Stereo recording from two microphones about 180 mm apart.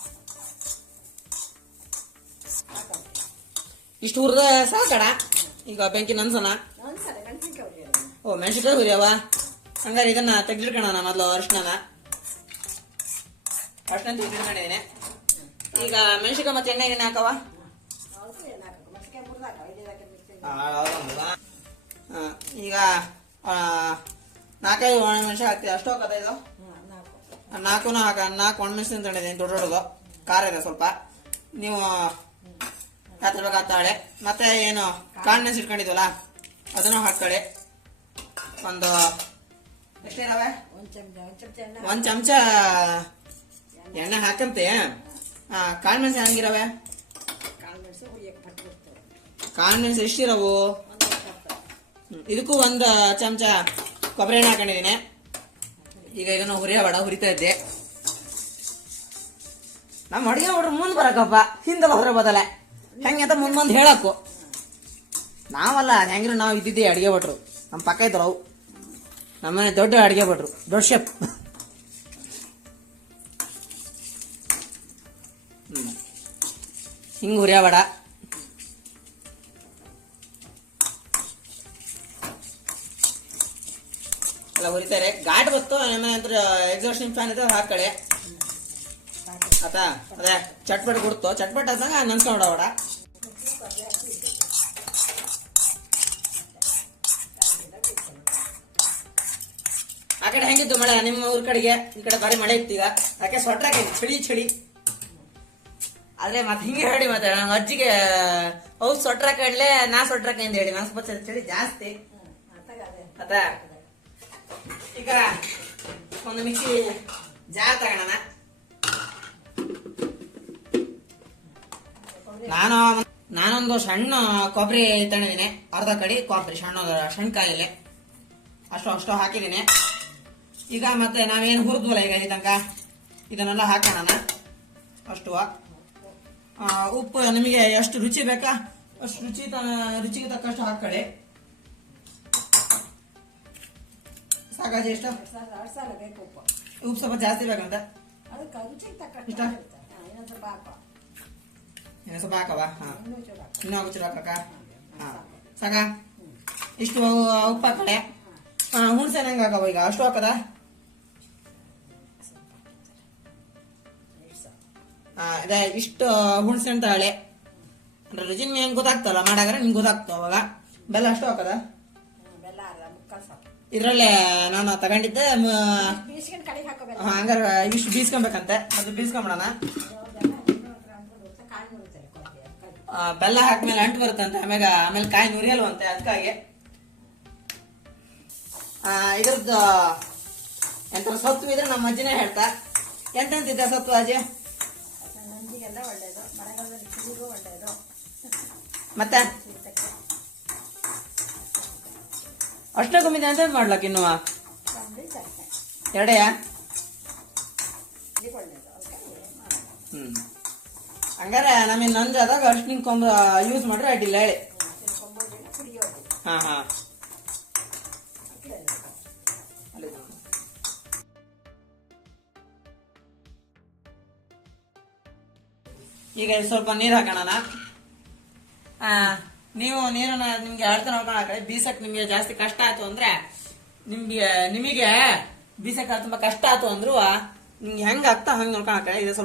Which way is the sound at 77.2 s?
50° right (ahead or behind).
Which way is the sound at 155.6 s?
55° right (ahead or behind).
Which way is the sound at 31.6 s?
45° right (ahead or behind).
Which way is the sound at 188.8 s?
20° right (ahead or behind).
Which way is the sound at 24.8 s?
45° right (ahead or behind).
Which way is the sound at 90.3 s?
35° right (ahead or behind).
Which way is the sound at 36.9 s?
45° right (ahead or behind).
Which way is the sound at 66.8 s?
30° right (ahead or behind).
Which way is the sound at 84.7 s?
35° right (ahead or behind).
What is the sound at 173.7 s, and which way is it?
Speech, 45° right (ahead or behind).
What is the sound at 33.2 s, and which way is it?
A woman's voice, 45° right (ahead or behind).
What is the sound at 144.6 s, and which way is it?
A woman's voice, 55° right (ahead or behind).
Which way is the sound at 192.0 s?
25° right (ahead or behind).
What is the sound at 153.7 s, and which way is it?
Speech, 55° right (ahead or behind).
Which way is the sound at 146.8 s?
50° right (ahead or behind).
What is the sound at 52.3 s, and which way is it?
Speech, 40° right (ahead or behind).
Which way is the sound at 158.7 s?
30° right (ahead or behind).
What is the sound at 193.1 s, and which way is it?
Speech, 45° right (ahead or behind).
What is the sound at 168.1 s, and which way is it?
Speech, 35° right (ahead or behind).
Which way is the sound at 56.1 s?
50° right (ahead or behind).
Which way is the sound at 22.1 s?
40° right (ahead or behind).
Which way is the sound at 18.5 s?
90° right.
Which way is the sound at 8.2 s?
35° right (ahead or behind).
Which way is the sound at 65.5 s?
Centre (ahead or behind).